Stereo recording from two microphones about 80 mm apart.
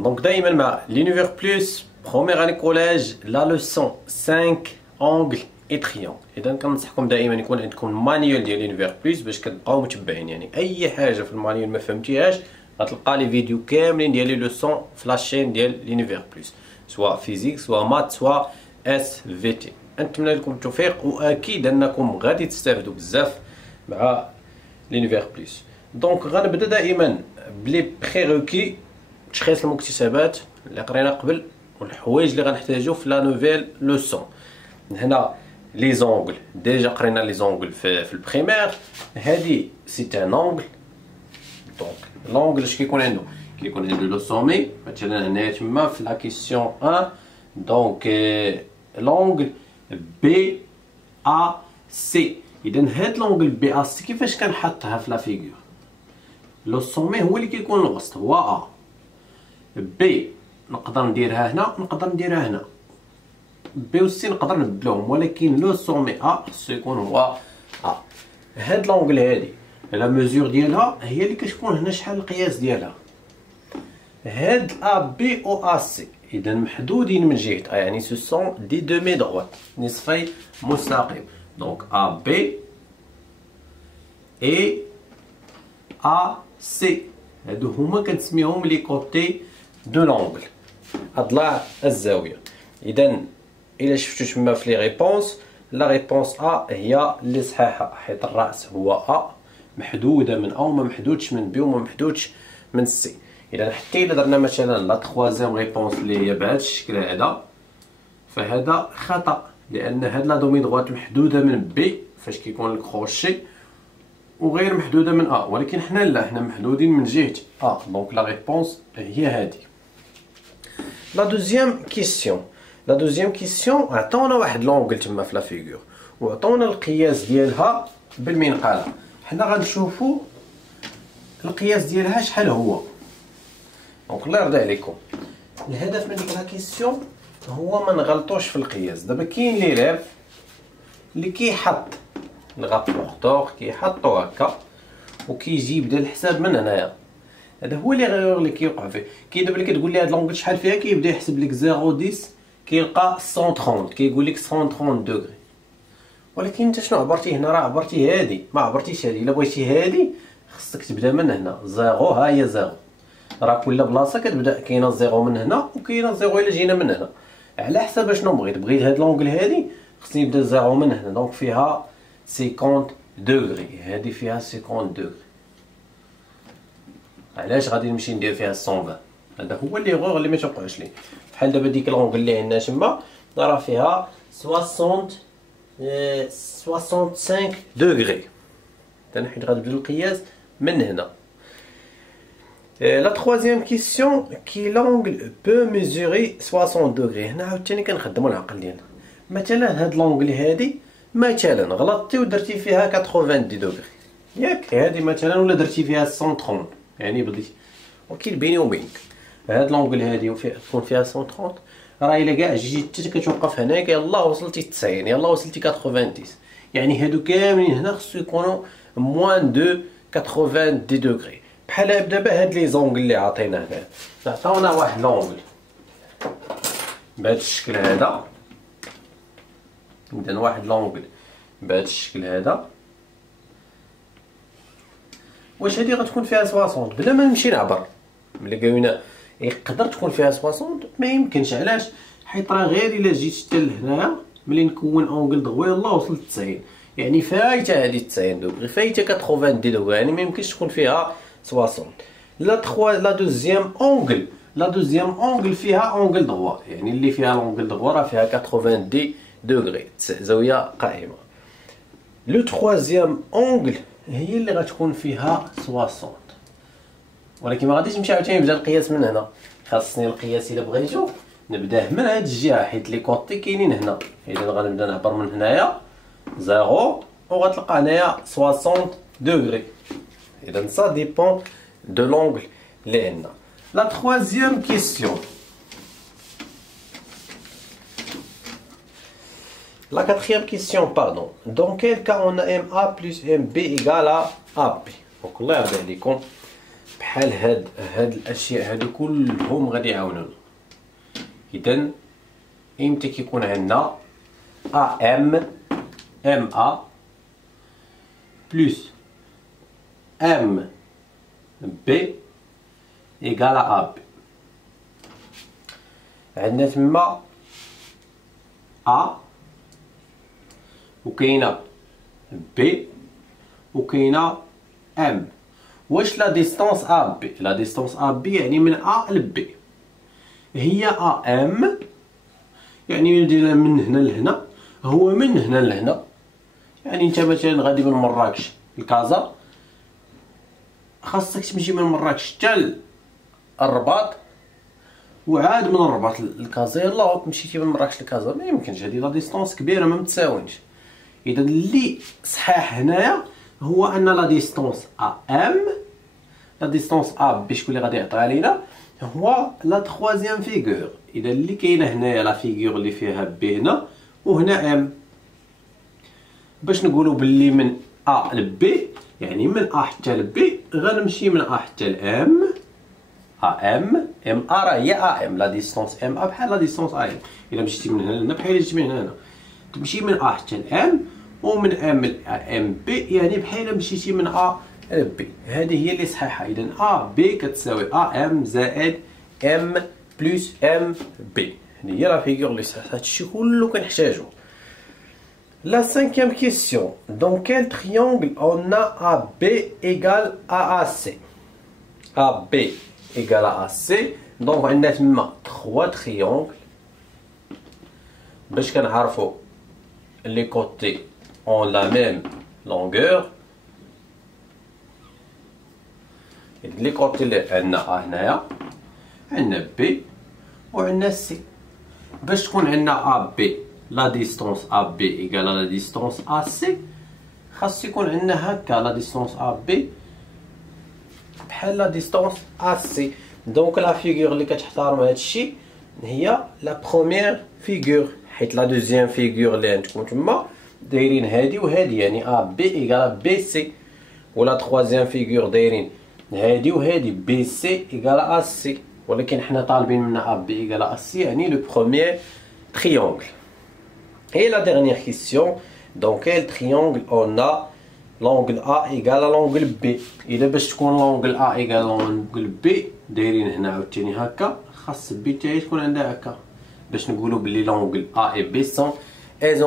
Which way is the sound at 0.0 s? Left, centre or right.
Centre.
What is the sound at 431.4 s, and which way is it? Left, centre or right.
Speech, centre.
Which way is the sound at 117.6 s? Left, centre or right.
Left.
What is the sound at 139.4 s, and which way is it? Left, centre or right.
Speech, centre.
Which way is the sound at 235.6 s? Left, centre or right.
Centre.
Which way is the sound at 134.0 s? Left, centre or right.
Left.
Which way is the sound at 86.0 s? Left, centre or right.
Left.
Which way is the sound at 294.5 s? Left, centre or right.
Centre.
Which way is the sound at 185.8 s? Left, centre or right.
Centre.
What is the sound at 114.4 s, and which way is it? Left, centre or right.
Speech, left.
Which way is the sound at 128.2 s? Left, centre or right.
Left.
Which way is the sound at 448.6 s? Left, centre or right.
Centre.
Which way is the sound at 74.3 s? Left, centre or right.
Centre.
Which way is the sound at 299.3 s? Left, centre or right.
Centre.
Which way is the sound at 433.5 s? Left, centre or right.
Centre.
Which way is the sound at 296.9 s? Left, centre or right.
Left.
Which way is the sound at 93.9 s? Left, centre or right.
Centre.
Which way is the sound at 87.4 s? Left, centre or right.
Left.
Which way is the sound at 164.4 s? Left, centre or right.
Centre.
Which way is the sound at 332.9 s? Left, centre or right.
Centre.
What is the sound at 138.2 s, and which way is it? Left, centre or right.
Speech, centre.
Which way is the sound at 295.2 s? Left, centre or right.
Right.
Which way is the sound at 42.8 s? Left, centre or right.
Left.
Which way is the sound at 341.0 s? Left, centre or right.
Centre.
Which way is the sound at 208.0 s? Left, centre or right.
Left.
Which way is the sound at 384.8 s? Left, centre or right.
Left.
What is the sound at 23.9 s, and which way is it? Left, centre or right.
Speech, centre.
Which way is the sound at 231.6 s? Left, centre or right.
Left.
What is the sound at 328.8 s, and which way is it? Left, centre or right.
Speech, centre.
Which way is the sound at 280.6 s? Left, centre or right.
Left.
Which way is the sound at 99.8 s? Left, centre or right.
Centre.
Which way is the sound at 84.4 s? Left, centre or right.
Left.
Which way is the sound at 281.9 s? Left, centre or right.
Left.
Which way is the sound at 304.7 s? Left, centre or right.
Left.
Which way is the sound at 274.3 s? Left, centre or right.
Centre.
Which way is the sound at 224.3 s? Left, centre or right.
Right.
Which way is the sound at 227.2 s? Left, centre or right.
Centre.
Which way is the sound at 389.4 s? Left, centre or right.
Left.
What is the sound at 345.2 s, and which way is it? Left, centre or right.
Speech, centre.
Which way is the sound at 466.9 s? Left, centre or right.
Centre.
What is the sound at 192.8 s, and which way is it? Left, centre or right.
Speech, left.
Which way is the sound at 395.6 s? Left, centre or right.
Left.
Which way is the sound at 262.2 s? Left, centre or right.
Centre.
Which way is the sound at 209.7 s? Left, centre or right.
Centre.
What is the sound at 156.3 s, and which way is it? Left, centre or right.
Speech, centre.